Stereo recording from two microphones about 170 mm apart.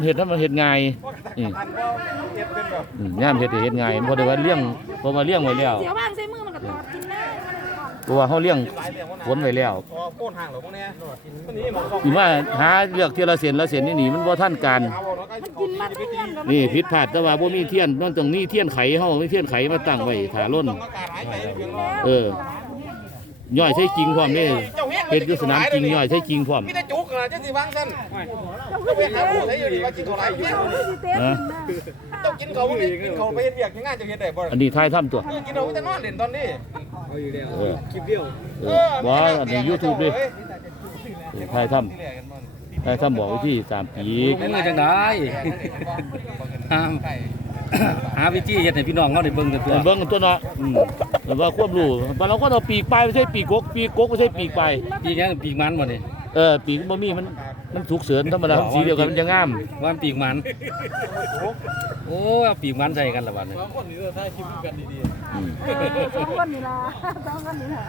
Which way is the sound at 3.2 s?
25° left (ahead or behind).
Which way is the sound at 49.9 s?
45° left (ahead or behind).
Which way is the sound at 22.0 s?
55° left (ahead or behind).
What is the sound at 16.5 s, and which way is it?
Speech, 45° left (ahead or behind).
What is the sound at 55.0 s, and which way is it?
Speech, 65° left (ahead or behind).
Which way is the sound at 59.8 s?
65° left (ahead or behind).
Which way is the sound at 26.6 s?
Centre (ahead or behind).